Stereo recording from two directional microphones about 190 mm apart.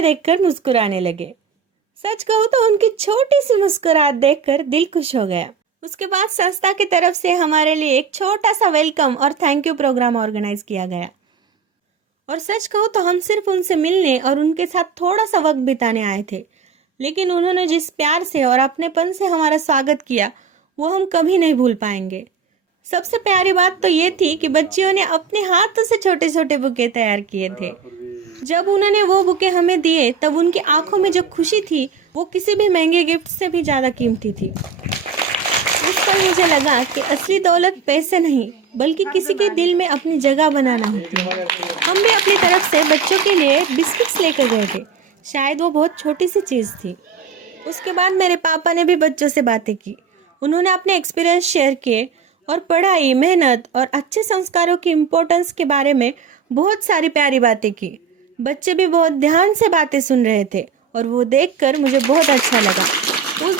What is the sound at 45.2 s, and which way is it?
A woman's voice, 40° right (ahead or behind).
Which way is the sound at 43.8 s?
45° right (ahead or behind).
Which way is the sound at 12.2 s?
40° right (ahead or behind).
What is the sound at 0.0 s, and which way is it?
Speech, 30° right (ahead or behind).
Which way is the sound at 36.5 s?
40° right (ahead or behind).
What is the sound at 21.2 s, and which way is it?
A woman's voice, 35° right (ahead or behind).